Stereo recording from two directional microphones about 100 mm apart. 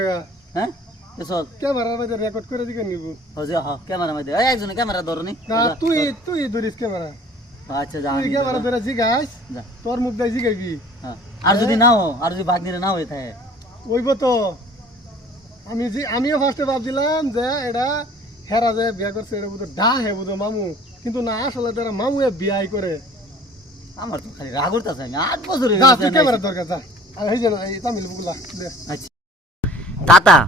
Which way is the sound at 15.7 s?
35° left (ahead or behind).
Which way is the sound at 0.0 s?
35° left (ahead or behind).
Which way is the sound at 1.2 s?
40° left (ahead or behind).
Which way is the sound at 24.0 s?
40° left (ahead or behind).